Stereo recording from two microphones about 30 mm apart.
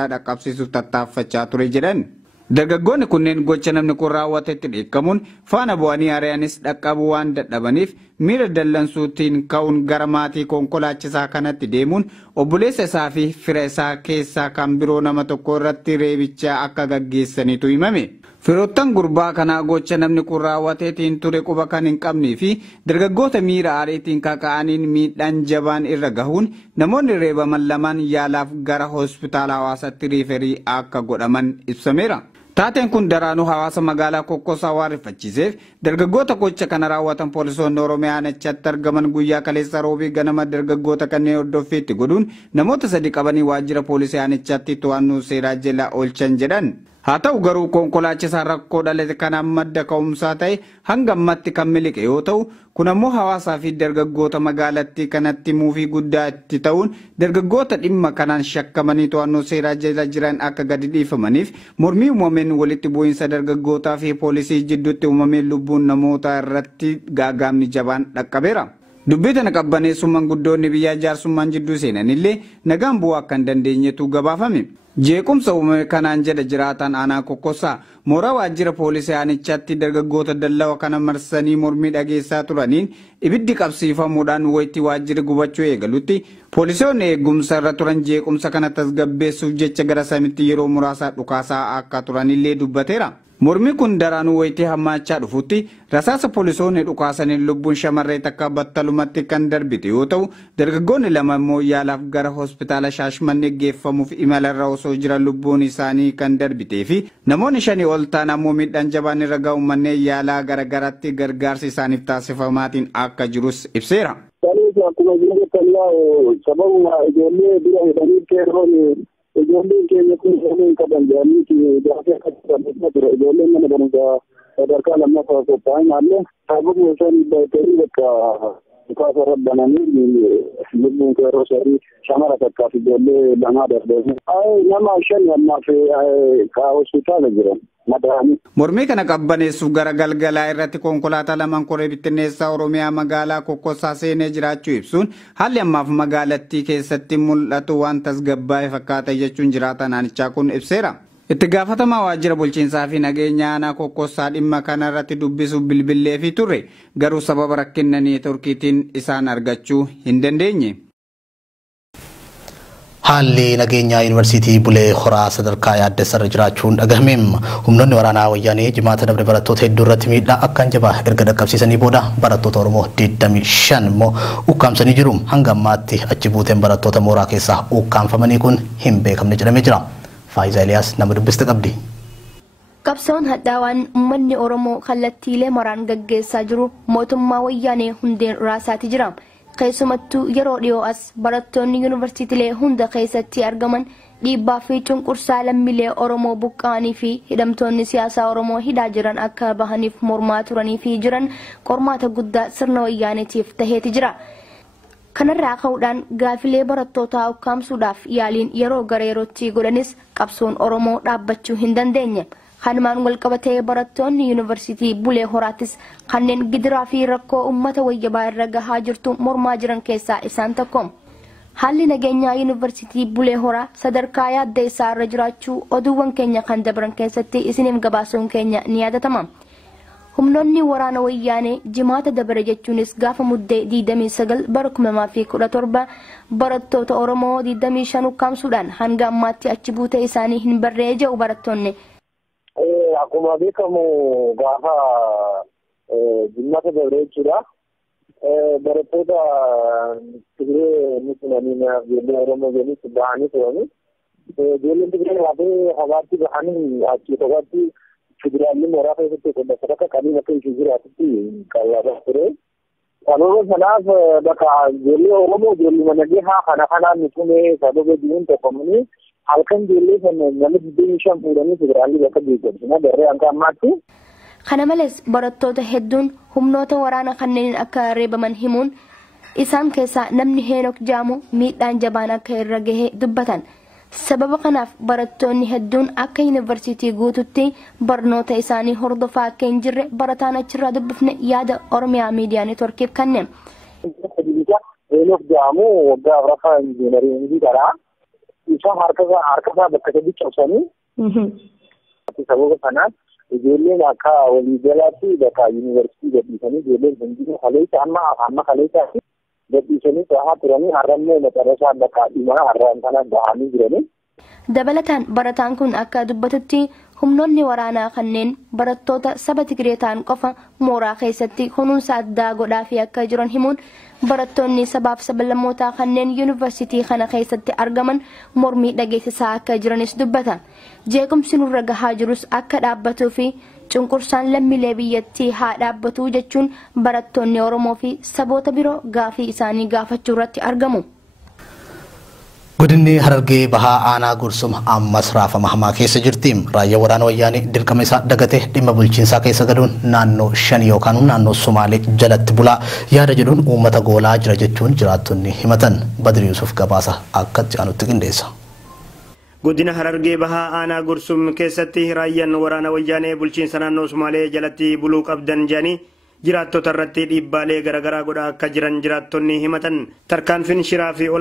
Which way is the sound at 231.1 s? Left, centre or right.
Left.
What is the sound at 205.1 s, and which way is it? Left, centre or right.
A woman's voice, left.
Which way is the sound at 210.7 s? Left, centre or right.
Left.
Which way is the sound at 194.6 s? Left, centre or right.
Left.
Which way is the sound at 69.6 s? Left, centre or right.
Centre.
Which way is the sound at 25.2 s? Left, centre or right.
Centre.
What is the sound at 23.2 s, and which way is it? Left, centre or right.
A man's voice, centre.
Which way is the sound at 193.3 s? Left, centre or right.
Left.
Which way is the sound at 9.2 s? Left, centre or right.
Centre.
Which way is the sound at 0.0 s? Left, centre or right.
Centre.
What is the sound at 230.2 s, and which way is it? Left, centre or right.
A woman's voice, left.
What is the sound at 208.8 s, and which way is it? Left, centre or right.
A woman's voice, left.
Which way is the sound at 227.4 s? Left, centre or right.
Left.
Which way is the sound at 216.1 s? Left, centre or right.
Left.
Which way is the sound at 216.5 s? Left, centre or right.
Left.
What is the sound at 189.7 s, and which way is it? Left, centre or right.
A woman's voice, left.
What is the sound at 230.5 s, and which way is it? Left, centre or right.
A woman's voice, left.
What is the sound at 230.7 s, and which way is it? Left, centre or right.
A woman's voice, left.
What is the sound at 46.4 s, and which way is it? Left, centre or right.
A man's voice, centre.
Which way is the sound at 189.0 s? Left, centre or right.
Left.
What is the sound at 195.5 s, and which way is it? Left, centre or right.
A woman's voice, left.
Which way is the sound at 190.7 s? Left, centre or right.
Left.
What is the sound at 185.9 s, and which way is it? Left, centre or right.
A woman's voice, left.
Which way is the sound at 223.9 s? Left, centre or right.
Left.